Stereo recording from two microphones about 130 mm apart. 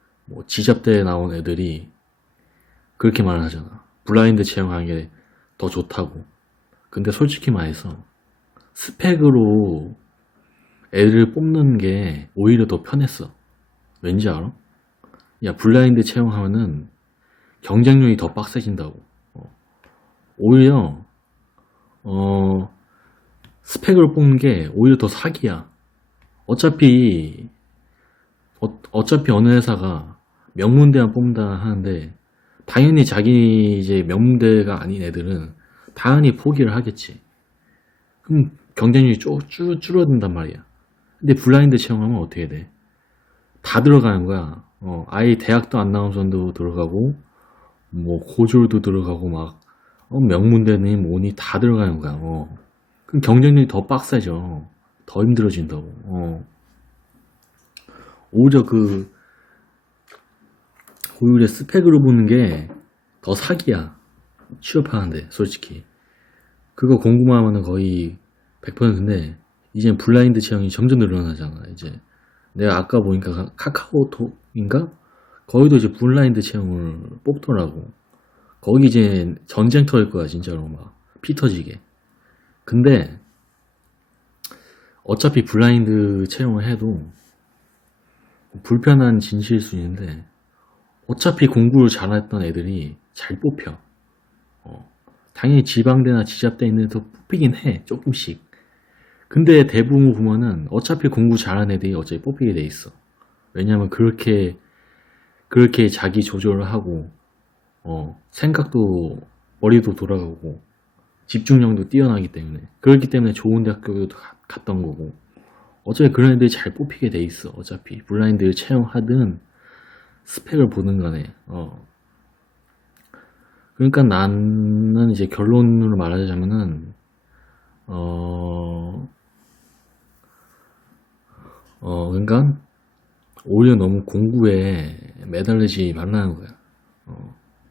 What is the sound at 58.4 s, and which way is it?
Speech, 15° right (ahead or behind).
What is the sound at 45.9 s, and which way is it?
Speech, 5° right (ahead or behind).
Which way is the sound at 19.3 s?
20° right (ahead or behind).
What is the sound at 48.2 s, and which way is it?
Speech, 5° right (ahead or behind).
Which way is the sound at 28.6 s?
5° right (ahead or behind).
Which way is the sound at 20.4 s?
5° right (ahead or behind).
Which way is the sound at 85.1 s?
10° right (ahead or behind).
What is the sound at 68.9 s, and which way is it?
Speech, 10° right (ahead or behind).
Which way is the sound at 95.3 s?
5° right (ahead or behind).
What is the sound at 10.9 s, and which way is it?
Speech, 5° right (ahead or behind).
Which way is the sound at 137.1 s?
15° right (ahead or behind).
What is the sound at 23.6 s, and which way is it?
Speech, 5° right (ahead or behind).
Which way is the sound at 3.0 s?
5° right (ahead or behind).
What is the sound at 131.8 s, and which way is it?
A man's voice, 10° right (ahead or behind).